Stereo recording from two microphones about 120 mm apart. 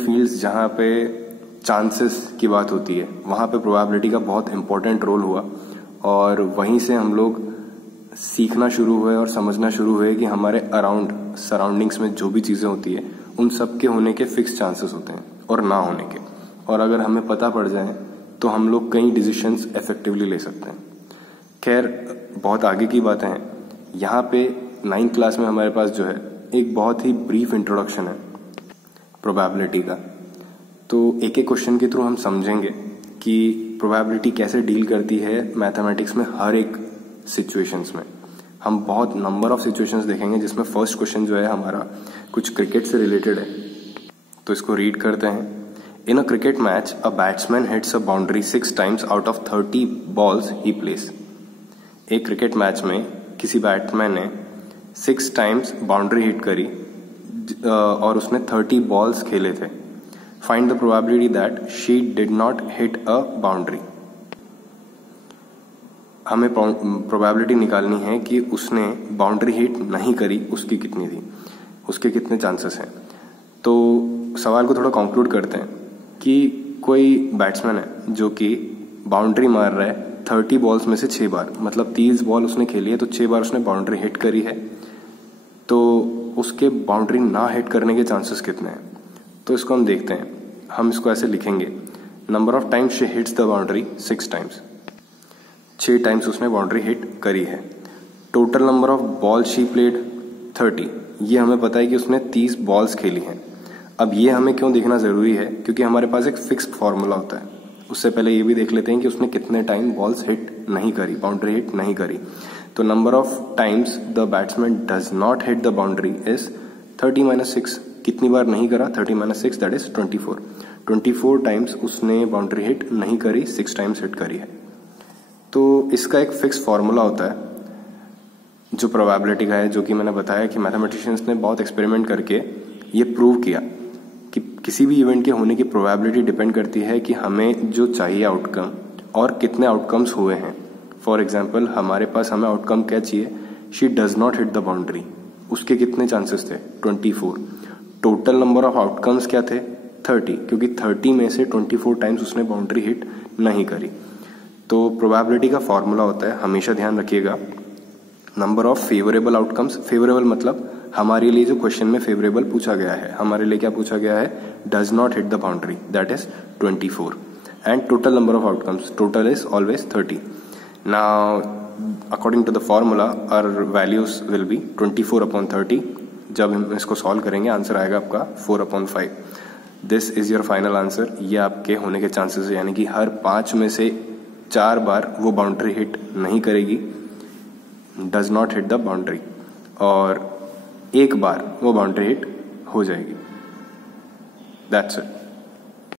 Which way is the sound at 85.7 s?
5° right (ahead or behind).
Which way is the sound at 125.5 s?
5° right (ahead or behind).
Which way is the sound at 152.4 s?
10° right (ahead or behind).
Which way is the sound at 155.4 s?
Centre (ahead or behind).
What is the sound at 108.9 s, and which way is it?
Speech, 10° right (ahead or behind).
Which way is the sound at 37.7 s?
15° right (ahead or behind).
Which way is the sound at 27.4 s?
20° right (ahead or behind).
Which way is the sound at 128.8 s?
Centre (ahead or behind).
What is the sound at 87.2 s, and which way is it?
A man's voice, 10° right (ahead or behind).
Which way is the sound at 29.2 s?
15° right (ahead or behind).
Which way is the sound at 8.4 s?
15° right (ahead or behind).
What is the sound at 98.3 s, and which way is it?
A man's voice, 5° right (ahead or behind).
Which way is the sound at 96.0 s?
10° right (ahead or behind).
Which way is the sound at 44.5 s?
5° right (ahead or behind).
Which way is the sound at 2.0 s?
10° right (ahead or behind).